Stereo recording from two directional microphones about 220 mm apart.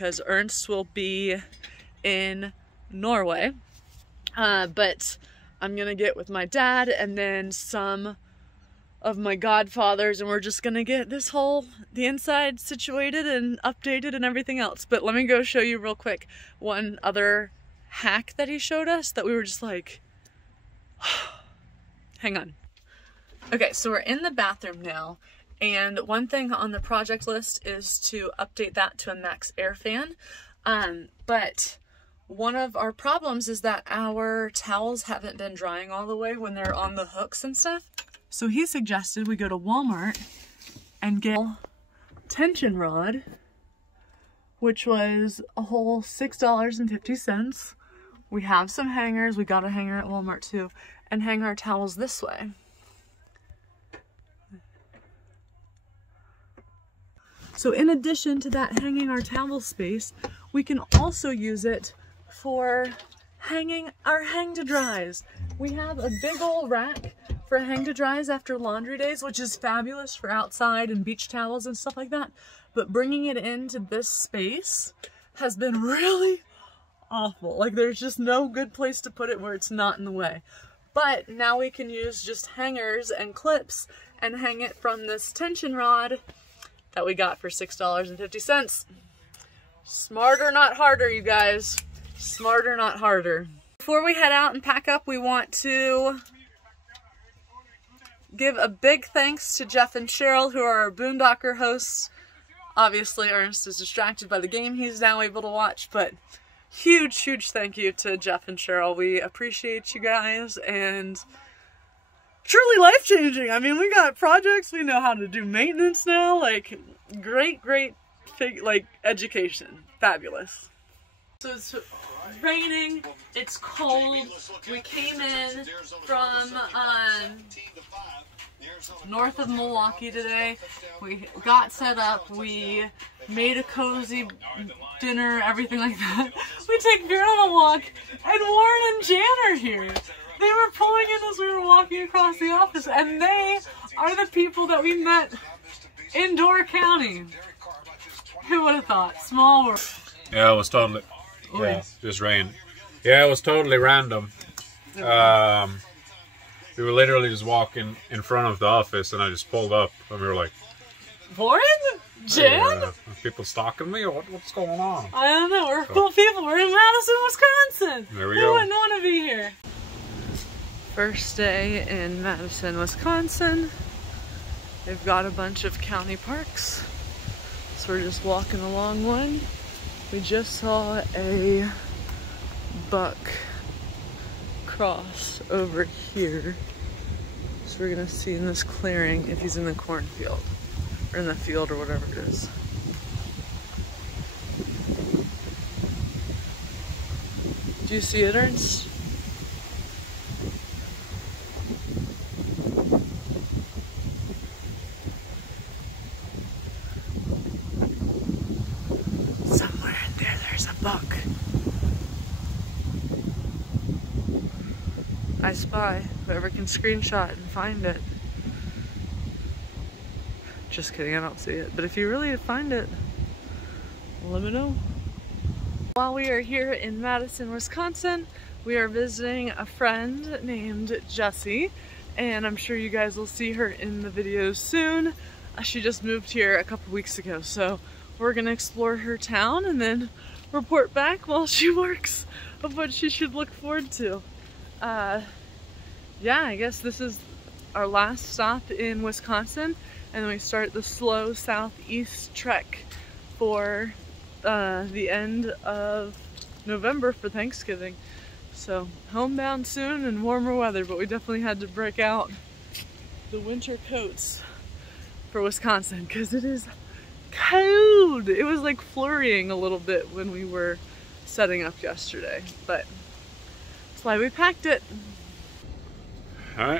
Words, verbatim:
because Ernst will be in Norway. Uh, but I'm gonna get with my dad and then some of my godfathers, and we're just gonna get this whole, the inside situated and updated and everything else. But let me go show you real quick one other hack that he showed us that we were just like, hang on. Okay, so we're in the bathroom now, and one thing on the project list is to update that to a max air fan. Um, but one of our problems is that our towels haven't been drying all the way when they're on the hooks and stuff. So he suggested we go to Walmart and get a tension rod, which was a whole six dollars and fifty cents. We have some hangers, we got a hanger at Walmart too, and hang our towels this way. So in addition to that hanging our towel space, we can also use it for hanging our hang to dries. We have a big old rack for hang to dries after laundry days, which is fabulous for outside and beach towels and stuff like that. But bringing it into this space has been really awful. Like, there's just no good place to put it where it's not in the way. But now we can use just hangers and clips and hang it from this tension rod that we got for six dollars and fifty cents. Smarter, not harder, you guys. Smarter, not harder. Before we head out and pack up, we want to give a big thanks to Jeff and Cheryl, who are our Boondocker hosts. Obviously, Ernst is distracted by the game he's now able to watch, but huge, huge thank you to Jeff and Cheryl. We appreciate you guys, and truly life-changing. I mean, we got projects, we know how to do maintenance now, like, great, great, like, education. Fabulous. So it's raining, it's cold, we came in from um, north of Milwaukee today, we got set up, we made a cozy dinner, everything like that. We take Vera on a walk, and Warren and Jan are here. They were pulling in as we were walking across the office, and they are the people that we met in Door County. Who would have thought? Small world. Yeah, it was totally... Yeah, just rain. Yeah, it was totally random. Um, we were literally just walking in front of the office, and I just pulled up, and we were like, Warren? Jan? Hey, uh, are people stalking me, or what, what's going on? I don't know. We're so cool people. We're in Madison, Wisconsin. There we Who go. Who wouldn't want to be here? First day in Madison, Wisconsin. They've got a bunch of county parks, so we're just walking along one. We just saw a buck cross over here, so we're gonna see in this clearing if he's in the cornfield or in the field or whatever it is. Do you see it, Ernst? Buck. I spy. Whoever can screenshot and find it. Just kidding, I don't see it. But if you really find it, let me know. While we are here in Madison, Wisconsin, we are visiting a friend named Jessie, and I'm sure you guys will see her in the videos soon. Uh, she just moved here a couple weeks ago, so we're gonna explore her town and then report back while she works of what she should look forward to. Uh, yeah, I guess this is our last stop in Wisconsin, and then we start the slow southeast trek for uh, the end of November for Thanksgiving. So homebound soon and warmer weather, but we definitely had to break out the winter coats for Wisconsin because it is cold. It was like flurrying a little bit when we were setting up yesterday, but that's why we packed it. All right.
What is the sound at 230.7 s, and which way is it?
Speech, centre (ahead or behind).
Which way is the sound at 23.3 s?
Centre (ahead or behind).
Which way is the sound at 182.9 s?
15° left (ahead or behind).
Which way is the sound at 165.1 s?
10° left (ahead or behind).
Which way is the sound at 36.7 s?
10° right (ahead or behind).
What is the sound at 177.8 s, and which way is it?
Speech, 15° left (ahead or behind).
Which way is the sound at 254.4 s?
5° left (ahead or behind).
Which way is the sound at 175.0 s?
5° left (ahead or behind).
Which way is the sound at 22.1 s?
Centre (ahead or behind).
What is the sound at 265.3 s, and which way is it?
Speech, centre (ahead or behind).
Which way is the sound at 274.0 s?
Centre (ahead or behind).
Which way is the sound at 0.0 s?
Centre (ahead or behind).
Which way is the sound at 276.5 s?
Centre (ahead or behind).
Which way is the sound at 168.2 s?
5° right (ahead or behind).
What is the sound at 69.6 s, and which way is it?
Speech, 5° left (ahead or behind).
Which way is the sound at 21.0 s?
Centre (ahead or behind).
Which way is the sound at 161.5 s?
10° left (ahead or behind).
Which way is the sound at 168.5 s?
10° left (ahead or behind).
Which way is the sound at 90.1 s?
10° left (ahead or behind).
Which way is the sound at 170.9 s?
5° left (ahead or behind).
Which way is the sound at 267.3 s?
Centre (ahead or behind).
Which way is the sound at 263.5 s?
30° right (ahead or behind).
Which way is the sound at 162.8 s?
5° right (ahead or behind).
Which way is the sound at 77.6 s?
10° left (ahead or behind).